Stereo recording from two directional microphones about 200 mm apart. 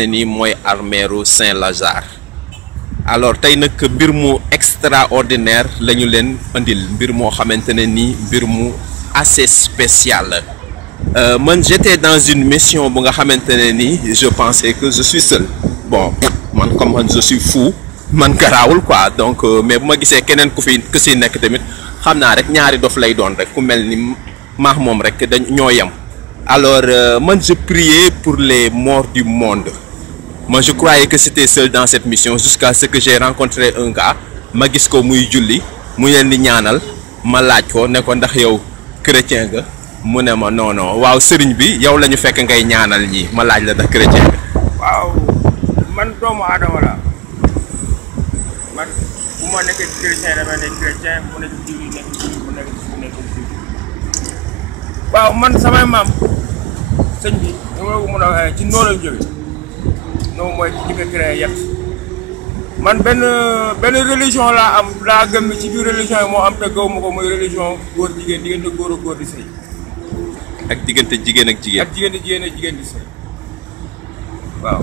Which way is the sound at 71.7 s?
40° left (ahead or behind).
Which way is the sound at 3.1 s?
10° right (ahead or behind).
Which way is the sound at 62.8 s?
45° left (ahead or behind).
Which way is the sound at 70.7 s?
5° right (ahead or behind).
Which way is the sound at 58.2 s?
35° left (ahead or behind).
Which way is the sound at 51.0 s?
40° left (ahead or behind).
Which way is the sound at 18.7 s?
5° right (ahead or behind).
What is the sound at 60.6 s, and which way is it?
Speech, 35° left (ahead or behind).